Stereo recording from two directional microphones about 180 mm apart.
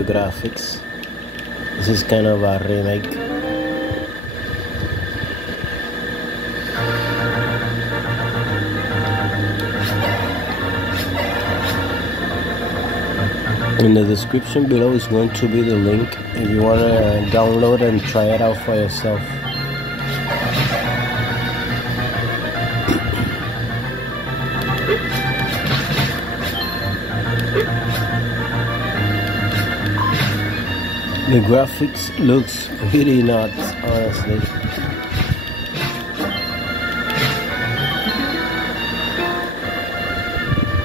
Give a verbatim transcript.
graphics. This is kind of a remake. In the description below is going to be the link if you want to download and try it out for yourself. The graphics looks really nuts, honestly.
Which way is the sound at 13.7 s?
35° left (ahead or behind).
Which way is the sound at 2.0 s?
35° left (ahead or behind).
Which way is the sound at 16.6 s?
30° left (ahead or behind).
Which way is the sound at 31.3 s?
35° left (ahead or behind).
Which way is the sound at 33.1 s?
40° left (ahead or behind).